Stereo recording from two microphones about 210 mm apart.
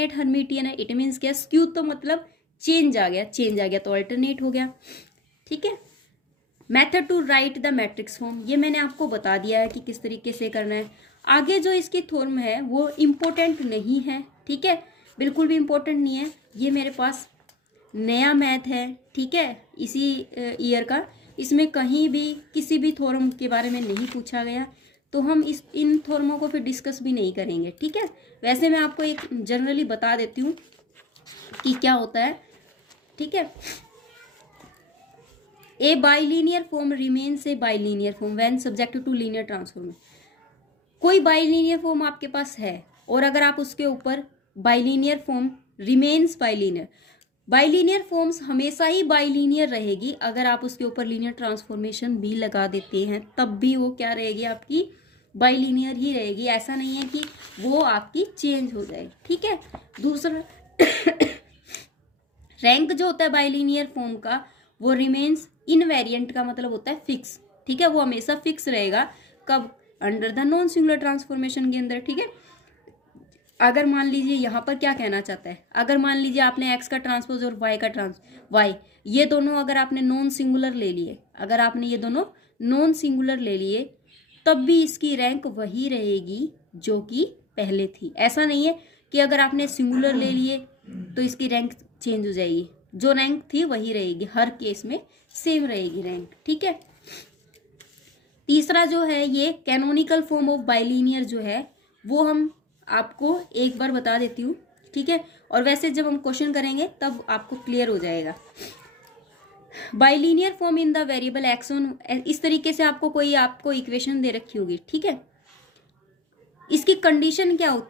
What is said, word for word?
Hermitian है, it means क्या, skewed तो मतलब चेंज आ गया, चेंज आ गया तो अल्टरनेट हो गया, ठीक है। Method to right the matrix form, ये मैंने आपको बता दिया है कि किस तरीके से करना है। आगे जो इसकी थ्योरम है वो इम्पोर्टेंट नहीं है, ठीक है, बिल्कुल भी इम्पोर्टेंट नहीं है। ये मेरे पास नया मैथ है, ठीक है, इसी ईयर का, इसमें कहीं भी किसी भी थ्योरम के बारे में नहीं पूछा गया, तो हम इस इन थ्योरमों को फिर डिस्कस भी नहीं करेंगे, ठीक है। वैसे मैं आपको एक जनरली बता देती हूँ कि क्या होता है, ठीक है। ए bilinear form remains A bilinear form when subject to linear transform. कोई बाइलिनियर फॉर्म आपके पास है और अगर आप उसके ऊपर bilinear form remains bilinear, bilinear forms हमेशा ही बाइलिनियर रहेगी, अगर आप उसके ऊपर लीनियर ट्रांसफॉर्मेशन भी लगा देते हैं तब भी वो क्या रहेगी, आपकी बाइलिनियर ही रहेगी। ऐसा नहीं है कि वो आपकी चेंज हो जाए, ठीक है। दूसरा रैंक जो होता है बाइलिनियर फॉर्म का वो रिमेन्स इनवेरिएंट का मतलब होता है फिक्स, ठीक है, वो हमेशा फिक्स रहेगा। कब, under the non singular transformation के अंदर, ठीक है। अगर मान लीजिए यहाँ पर क्या कहना चाहता है, अगर मान लीजिए आपने एक्स का ट्रांसपोज और वाई का ट्रांस वाई ये दोनों अगर आपने नॉन सिंगुलर ले लिए, अगर आपने ये दोनों नॉन सिंगुलर ले लिए तब भी इसकी रैंक वही रहेगी जो कि पहले थी। ऐसा नहीं है कि अगर आपने सिंगुलर ले लिए तो इसकी रैंक चेंज हो जाएगी, जो रैंक थी वही रहेगी, हर केस में सेम रहेगी रैंक, ठीक है। तीसरा जो है ये कैनोनिकल फॉर्म ऑफ बाइलिनियर जो है वो हम आपको एक बार बता देती हूँ, ठीक है, और वैसे जब हम क्वेश्चन करेंगे तब आपको क्लियर हो जाएगा। Bilinear form in the variable x on, इस तरीके से आपको कोई आपको इक्वेशन दे रखी होगी, ठीक है। इसकी कंडीशन क्या होती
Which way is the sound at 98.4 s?
55° left (ahead or behind).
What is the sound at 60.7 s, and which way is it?
Cough, 55° left (ahead or behind).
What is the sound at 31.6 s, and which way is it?
A woman's voice, 55° left (ahead or behind).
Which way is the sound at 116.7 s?
55° left (ahead or behind).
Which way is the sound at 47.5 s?
55° left (ahead or behind).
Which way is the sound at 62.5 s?
55° left (ahead or behind).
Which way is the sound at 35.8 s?
55° left (ahead or behind).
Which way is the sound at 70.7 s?
55° left (ahead or behind).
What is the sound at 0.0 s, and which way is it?
A woman's voice, 55° left (ahead or behind).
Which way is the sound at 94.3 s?
55° left (ahead or behind).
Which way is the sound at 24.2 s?
55° left (ahead or behind).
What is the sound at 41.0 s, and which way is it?
A woman's voice, 50° left (ahead or behind).